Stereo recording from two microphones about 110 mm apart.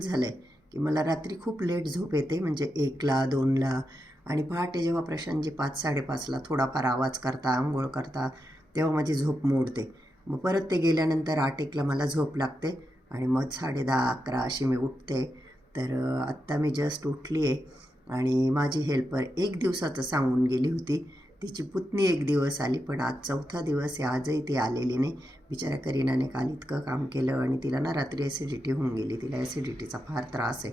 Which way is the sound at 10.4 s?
35° right (ahead or behind).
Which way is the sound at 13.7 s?
40° right (ahead or behind).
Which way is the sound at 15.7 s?
40° right (ahead or behind).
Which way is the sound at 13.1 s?
25° right (ahead or behind).